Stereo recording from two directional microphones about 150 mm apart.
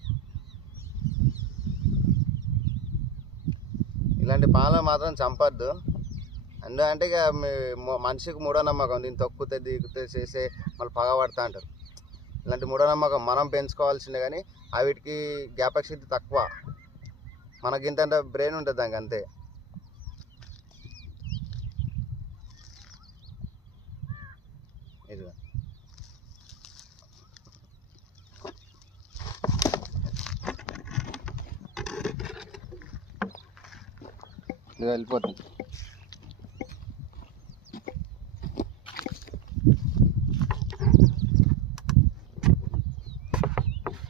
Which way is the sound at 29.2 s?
25° left (ahead or behind).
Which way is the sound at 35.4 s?
25° left (ahead or behind).